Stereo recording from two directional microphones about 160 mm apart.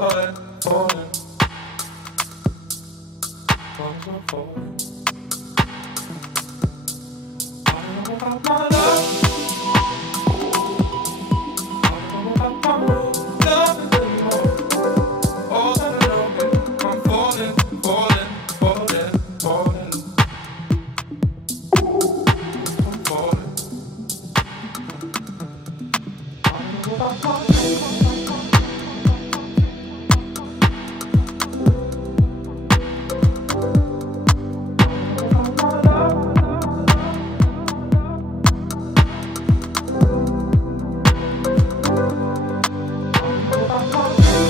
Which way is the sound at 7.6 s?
Centre (ahead or behind).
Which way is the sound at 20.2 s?
5° left (ahead or behind).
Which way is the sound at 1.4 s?
Centre (ahead or behind).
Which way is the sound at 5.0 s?
Centre (ahead or behind).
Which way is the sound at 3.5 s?
5° left (ahead or behind).